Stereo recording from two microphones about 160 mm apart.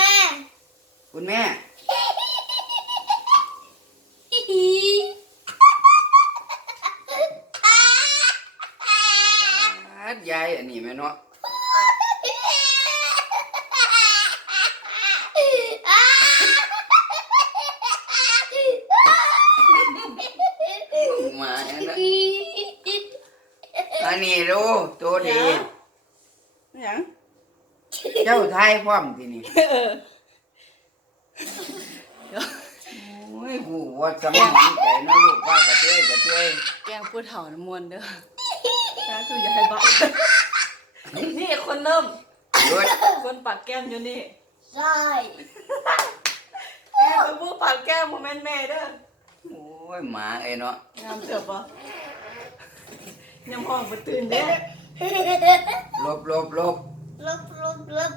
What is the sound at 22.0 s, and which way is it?
Speech, 25° right (ahead or behind).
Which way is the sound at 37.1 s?
Centre (ahead or behind).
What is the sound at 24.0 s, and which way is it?
Speech, 5° right (ahead or behind).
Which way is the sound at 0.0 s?
35° right (ahead or behind).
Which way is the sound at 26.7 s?
65° left (ahead or behind).